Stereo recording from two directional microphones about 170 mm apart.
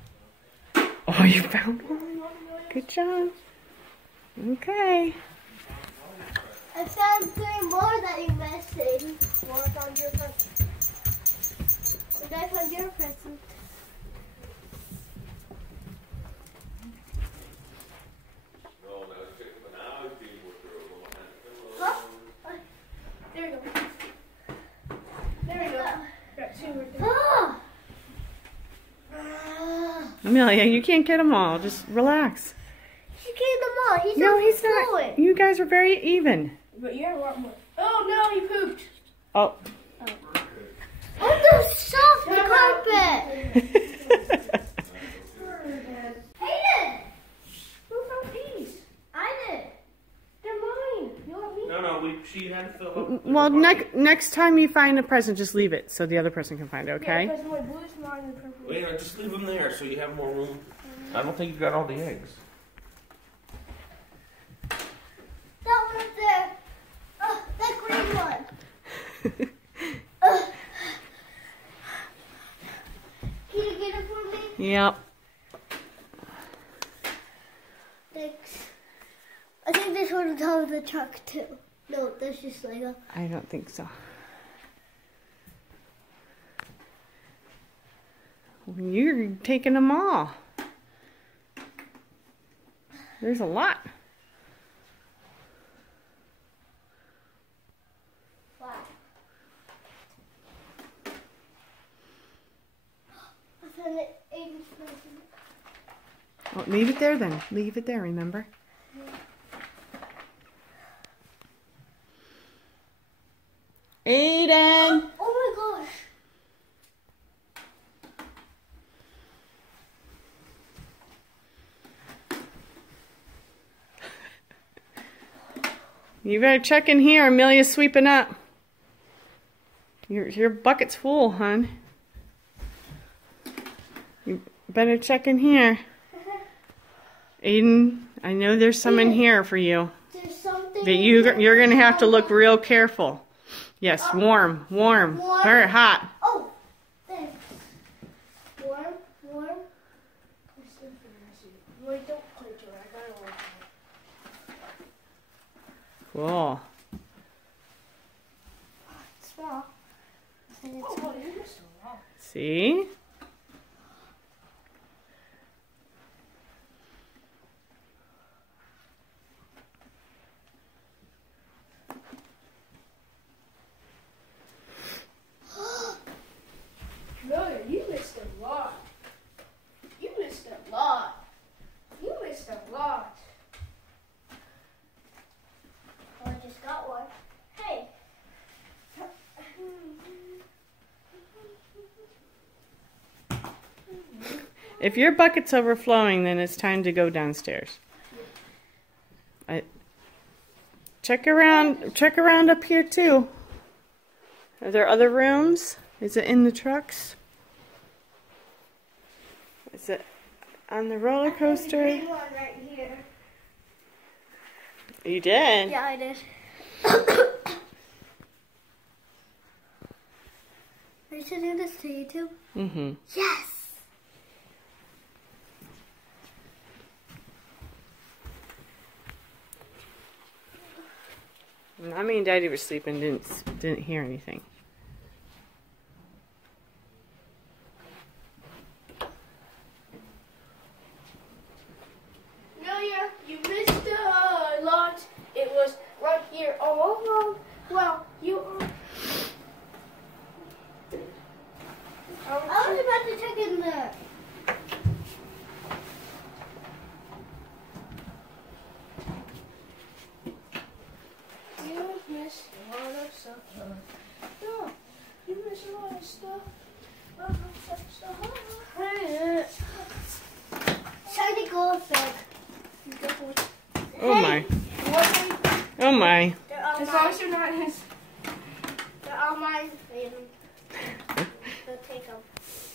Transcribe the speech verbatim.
Oh, you found one? Good job. Okay. I found three more that you missing. One found your present. And I found your present. Huh? There we go. There we go. Got two right there. Ah! Amelia, you can't get them all. Just relax. She gave them all. He's no, he's not. You guys are very even. But you have a lot more. Oh no, he pooped. Oh. Oh, oh the soft carpet. Hayden! Who found these? I did. They're mine. You want me? No, no, we, she had to fill up. Well, next next time you find a present, just leave it so the other person can find it, okay? Yeah, because my blue's mine and purple. Wait, no, just leave them there so you have more room. Mm-hmm. I don't think you got all the eggs. That one's there. Oh, that green one. uh. Can you get it for me? Yep. Thanks. I think this one's on top of the truck too. No, that's just Lego. I don't think so. You're taking them all. There's a lot. Wow. I found it. Oh, leave it there then. Leave it there, remember? Yeah. Aiden! Oh my gosh! You better check in here. Amelia's sweeping up. Your, your bucket's full, hon. You better check in here. Aiden, I know there's some in here for you. There's something that you, you're going to have to look real careful. Yes, oh. warm, warm, warm. Very hot. Oh, thanks. Warm, warm. Wait, don't click it. I gotta work on it. Cool. It's small. Oh, it is small. See? If your bucket's overflowing, then it's time to go downstairs. I, check around, check around up here too. Are there other rooms? Is it in the trucks? Is it on the roller coaster? I found a green one right here. You did? Yeah, I did. I should do this to you too. Mm-hmm. Yes! Mommy and Daddy were sleeping, didn't didn't hear anything. Amelia, you missed a lot. It was right here all along. Well, you are. I was about to check in there. You missed a lot of stuff. No, you missed a lot of stuff. A lot of stuff. Shiny gold bag. Oh my. Oh my. As long as you're not his. They're all mine. They'll take them.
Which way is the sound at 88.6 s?
Centre (ahead or behind).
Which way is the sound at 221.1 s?
10° left (ahead or behind).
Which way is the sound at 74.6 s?
5° left (ahead or behind).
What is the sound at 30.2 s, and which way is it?
A woman's voice, 5° left (ahead or behind).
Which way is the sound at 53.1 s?
20° right (ahead or behind).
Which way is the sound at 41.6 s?
Centre (ahead or behind).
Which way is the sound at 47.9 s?
25° left (ahead or behind).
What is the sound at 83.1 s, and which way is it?
Speech, centre (ahead or behind).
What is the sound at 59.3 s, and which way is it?
Speech, 40° right (ahead or behind).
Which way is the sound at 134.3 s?
10° left (ahead or behind).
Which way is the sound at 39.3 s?
15° left (ahead or behind).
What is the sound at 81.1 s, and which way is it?
A child's voice, 30° right (ahead or behind).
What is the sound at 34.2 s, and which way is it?
A woman's voice, 15° left (ahead or behind).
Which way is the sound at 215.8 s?
10° right (ahead or behind).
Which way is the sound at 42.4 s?
15° left (ahead or behind).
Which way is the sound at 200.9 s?
5° left (ahead or behind).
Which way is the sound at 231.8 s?
Centre (ahead or behind).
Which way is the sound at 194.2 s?
5° left (ahead or behind).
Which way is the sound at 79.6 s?
10° left (ahead or behind).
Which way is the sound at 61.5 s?
Centre (ahead or behind).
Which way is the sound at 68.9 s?
Centre (ahead or behind).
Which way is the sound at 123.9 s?
Centre (ahead or behind).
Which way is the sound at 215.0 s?
5° left (ahead or behind).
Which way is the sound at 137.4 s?
5° left (ahead or behind).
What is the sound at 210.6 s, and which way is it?
Speech, 5° left (ahead or behind).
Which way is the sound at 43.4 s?
5° left (ahead or behind).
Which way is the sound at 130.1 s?
10° left (ahead or behind).